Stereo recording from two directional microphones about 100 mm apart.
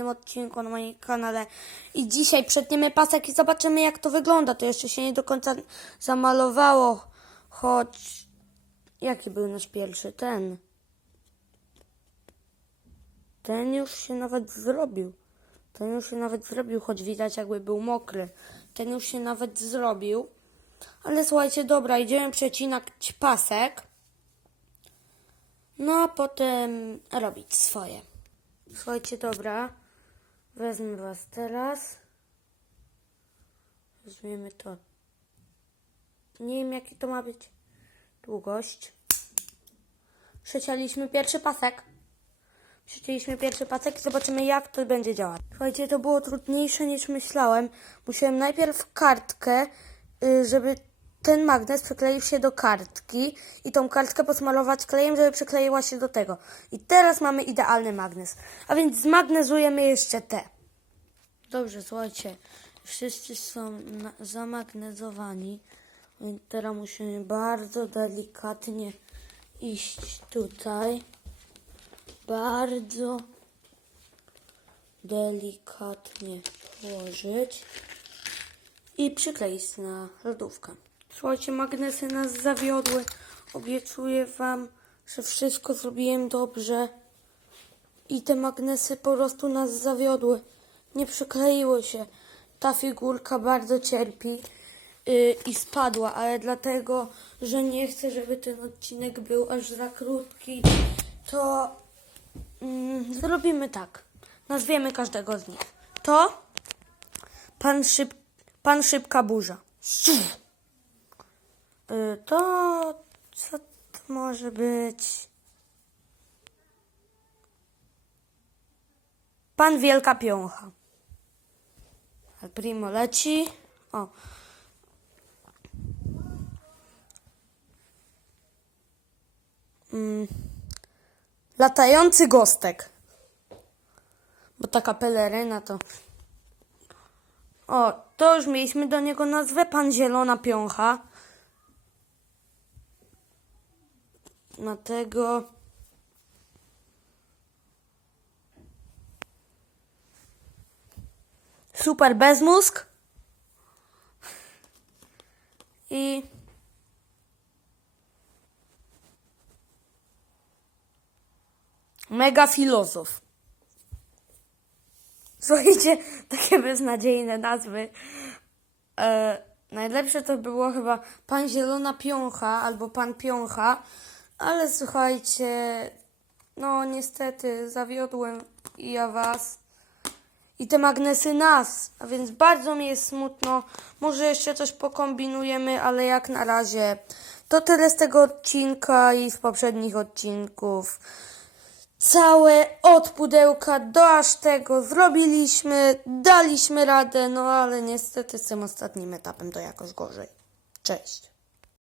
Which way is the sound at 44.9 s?
20° right (ahead or behind).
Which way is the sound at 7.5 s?
15° left (ahead or behind).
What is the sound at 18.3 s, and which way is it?
A woman's voice, 40° right (ahead or behind).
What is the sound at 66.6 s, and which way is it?
Speech, 5° right (ahead or behind).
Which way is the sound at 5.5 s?
Centre (ahead or behind).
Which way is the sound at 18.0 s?
20° right (ahead or behind).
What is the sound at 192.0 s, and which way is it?
A woman's voice, 50° right (ahead or behind).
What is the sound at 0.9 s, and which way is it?
Speech, 5° right (ahead or behind).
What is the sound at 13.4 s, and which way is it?
Speech, 20° right (ahead or behind).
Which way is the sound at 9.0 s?
25° right (ahead or behind).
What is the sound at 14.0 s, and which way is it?
A woman's voice, 20° right (ahead or behind).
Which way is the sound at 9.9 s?
20° right (ahead or behind).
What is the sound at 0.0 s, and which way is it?
A woman's voice, 25° right (ahead or behind).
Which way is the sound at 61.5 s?
Centre (ahead or behind).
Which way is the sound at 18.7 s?
60° right (ahead or behind).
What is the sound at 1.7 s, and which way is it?
A woman's voice, 25° right (ahead or behind).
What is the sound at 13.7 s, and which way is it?
Speech, 5° right (ahead or behind).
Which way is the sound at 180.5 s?
35° right (ahead or behind).